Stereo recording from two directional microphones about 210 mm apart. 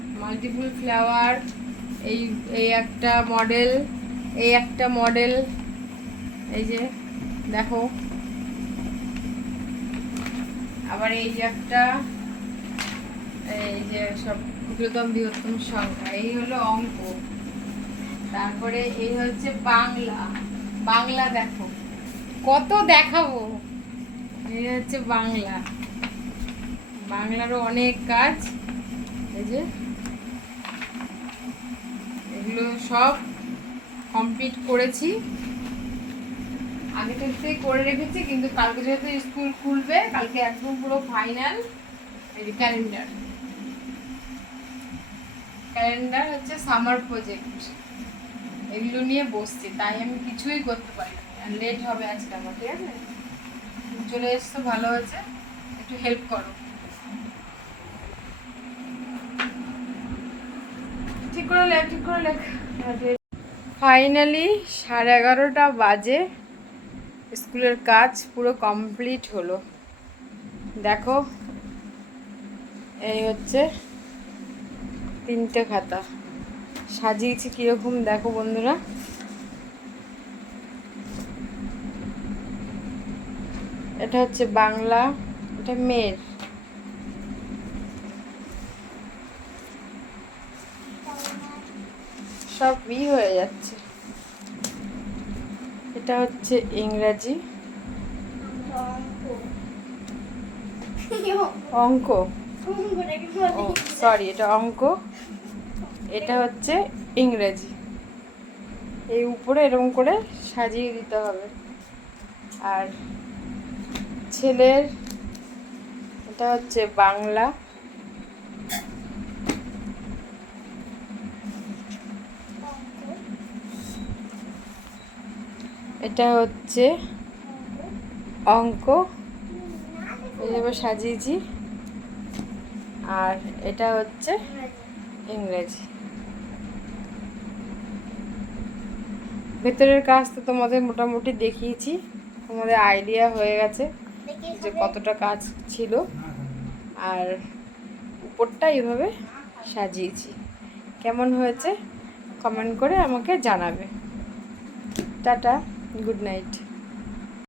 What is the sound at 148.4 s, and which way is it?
A woman's voice, 5° right (ahead or behind).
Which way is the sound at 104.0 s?
5° right (ahead or behind).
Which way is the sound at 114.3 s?
10° right (ahead or behind).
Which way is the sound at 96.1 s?
10° right (ahead or behind).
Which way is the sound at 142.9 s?
30° left (ahead or behind).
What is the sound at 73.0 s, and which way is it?
A woman's voice, 10° right (ahead or behind).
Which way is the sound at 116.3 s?
10° right (ahead or behind).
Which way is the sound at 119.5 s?
35° left (ahead or behind).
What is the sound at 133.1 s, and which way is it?
Speech, 5° right (ahead or behind).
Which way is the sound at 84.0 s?
5° right (ahead or behind).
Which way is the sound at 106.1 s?
10° right (ahead or behind).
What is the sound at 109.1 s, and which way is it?
A woman's voice, 10° right (ahead or behind).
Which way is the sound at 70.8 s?
10° right (ahead or behind).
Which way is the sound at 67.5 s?
10° right (ahead or behind).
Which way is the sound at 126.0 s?
5° right (ahead or behind).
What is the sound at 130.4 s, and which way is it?
A woman's voice, 5° right (ahead or behind).